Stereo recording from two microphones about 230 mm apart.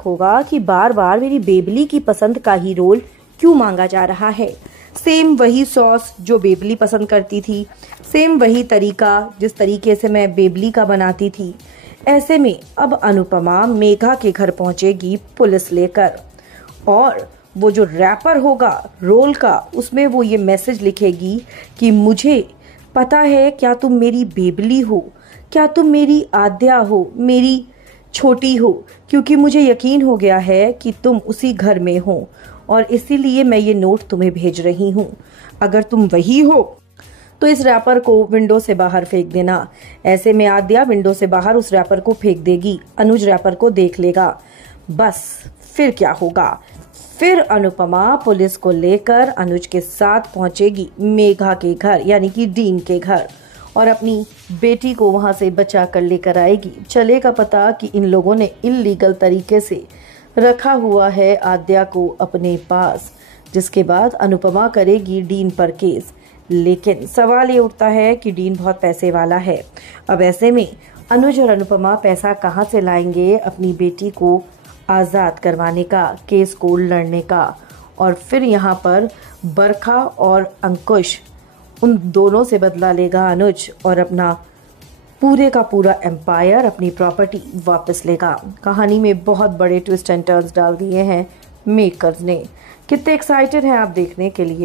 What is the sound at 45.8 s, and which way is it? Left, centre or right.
Speech, right.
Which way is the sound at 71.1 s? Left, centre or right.
Right.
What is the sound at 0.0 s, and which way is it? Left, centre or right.
Speech, centre.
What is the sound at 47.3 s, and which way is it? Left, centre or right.
A woman's voice, right.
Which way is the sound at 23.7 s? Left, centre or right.
Right.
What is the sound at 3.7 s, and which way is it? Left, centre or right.
Speech, right.